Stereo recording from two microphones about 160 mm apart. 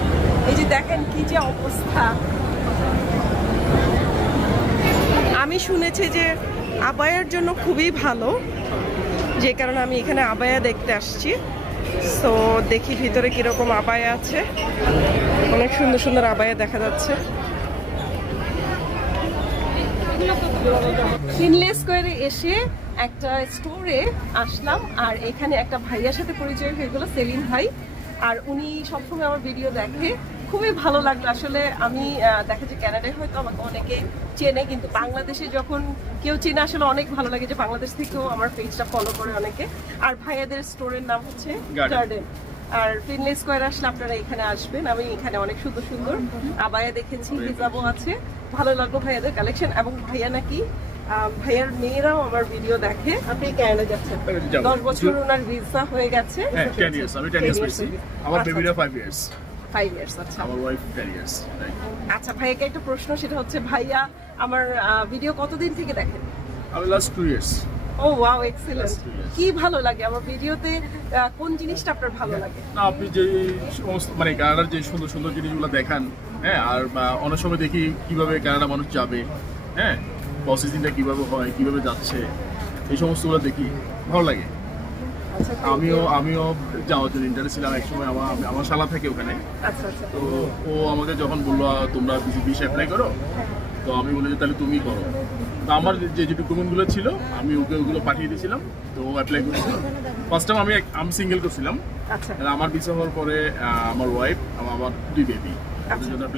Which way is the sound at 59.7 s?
15° right (ahead or behind).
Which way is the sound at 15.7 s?
25° left (ahead or behind).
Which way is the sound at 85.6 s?
15° left (ahead or behind).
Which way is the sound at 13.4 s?
Centre (ahead or behind).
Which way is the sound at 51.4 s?
15° right (ahead or behind).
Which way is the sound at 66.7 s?
10° left (ahead or behind).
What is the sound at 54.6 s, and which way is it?
Speech, 15° right (ahead or behind).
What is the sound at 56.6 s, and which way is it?
Speech, 5° left (ahead or behind).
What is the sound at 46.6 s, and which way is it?
Speech, 15° right (ahead or behind).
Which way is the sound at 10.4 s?
25° left (ahead or behind).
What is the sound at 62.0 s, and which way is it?
Speech, 15° right (ahead or behind).